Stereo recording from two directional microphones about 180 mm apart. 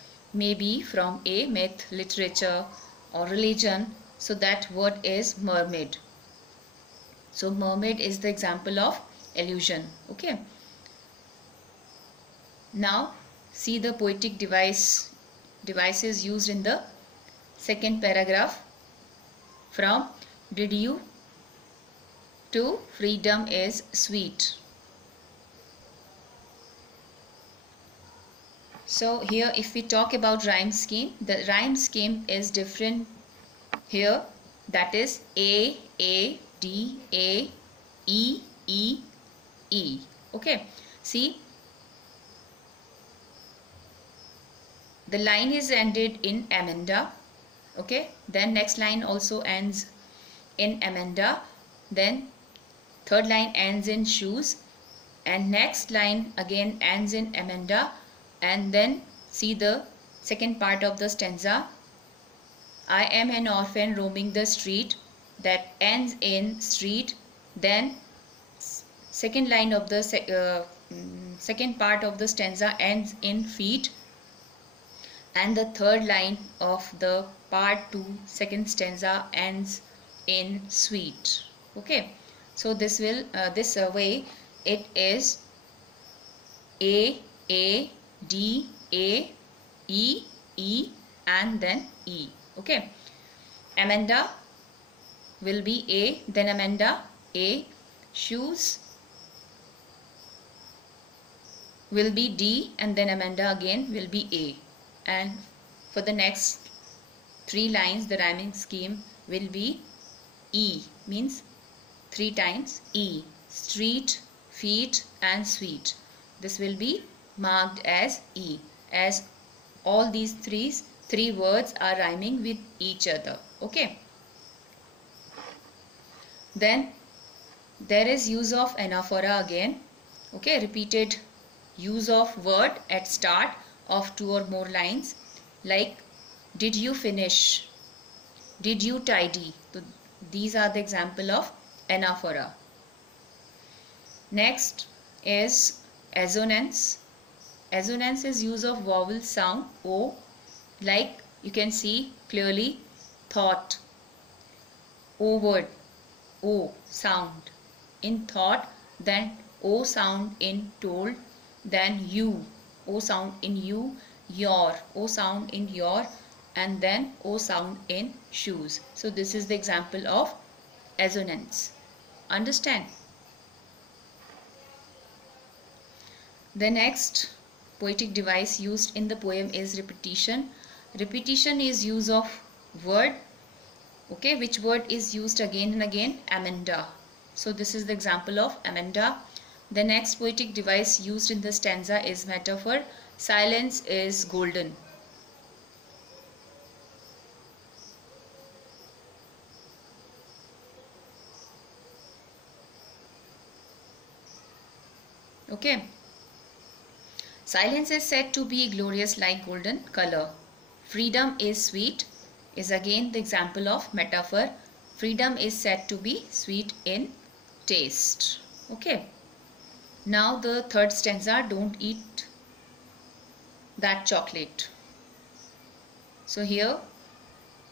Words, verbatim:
may be from a myth, literature or religion. So that word is mermaid. So mermaid is the example of illusion. Okay. Now see the poetic device devices used in the second paragraph. From did you to freedom is sweet. So here if we talk about rhyme scheme, the rhyme scheme is different here. That is A, A, D, A, E, E, E. Okay. See, the line is ended in amanda. Okay. Then next line also ends in amanda. Then third line ends in shoes. And next line again ends in amanda. And then see the second part of the stanza. I am an orphan roaming the street, that ends in street. Then second line of the sec uh, second part of the stanza ends in feet, and the third line of the part two second stanza ends in sweet. Okay, so this will uh, this uh, way it is A, A, D, A, E, E and then E. Okay, amanda will be A, then amanda, A. Shoes will be D and then amanda again will be A. And for the next three lines the rhyming scheme will be E, means three times E. Street, feet and sweet. This will be marked as E, as all these three three words are rhyming with each other. Okay. Then there is use of anaphora again. Okay, repeated use of word at start of two or more lines, like did you finish, did you tidy. So these are the example of anaphora. Next is assonance. Assonance is use of vowel sound O, like you can see clearly thought, O word, O sound in thought, then O sound in told, then you, O sound in you, your, O sound in your, and then O sound in shoes. So this is the example of assonance. Understand? The next poetic device used in the poem is repetition. Repetition is use of word. Okay, which word is used again and again? Amanda. So this is the example of amanda. The next poetic device used in the stanza is metaphor. Silence is golden. Okay. Silence is said to be glorious like golden color. Freedom is sweet is again the example of metaphor. Freedom is said to be sweet in taste. Okay. Now the third stanza, don't eat that chocolate. So here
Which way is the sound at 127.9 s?
65° left (ahead or behind).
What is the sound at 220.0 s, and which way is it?
A woman's voice, 60° left (ahead or behind).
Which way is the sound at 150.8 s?
65° left (ahead or behind).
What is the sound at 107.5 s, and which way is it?
A woman's voice, 60° left (ahead or behind).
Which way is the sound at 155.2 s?
65° left (ahead or behind).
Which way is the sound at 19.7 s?
65° left (ahead or behind).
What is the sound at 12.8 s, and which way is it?
Speech, 65° left (ahead or behind).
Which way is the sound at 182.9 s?
65° left (ahead or behind).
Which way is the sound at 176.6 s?
65° left (ahead or behind).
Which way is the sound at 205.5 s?
65° left (ahead or behind).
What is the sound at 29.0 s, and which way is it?
A woman's voice, 65° left (ahead or behind).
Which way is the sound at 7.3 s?
60° left (ahead or behind).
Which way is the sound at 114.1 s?
55° left (ahead or behind).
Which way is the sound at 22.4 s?
60° left (ahead or behind).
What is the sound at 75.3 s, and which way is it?
Speech, 60° left (ahead or behind).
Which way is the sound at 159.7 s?
60° left (ahead or behind).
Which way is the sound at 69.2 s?
65° left (ahead or behind).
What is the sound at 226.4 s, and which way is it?
A woman's voice, 65° left (ahead or behind).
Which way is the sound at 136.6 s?
60° left (ahead or behind).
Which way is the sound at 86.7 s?
65° left (ahead or behind).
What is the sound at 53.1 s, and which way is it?
A woman's voice, 60° left (ahead or behind).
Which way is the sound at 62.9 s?
65° left (ahead or behind).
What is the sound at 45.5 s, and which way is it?
A woman's voice, 60° left (ahead or behind).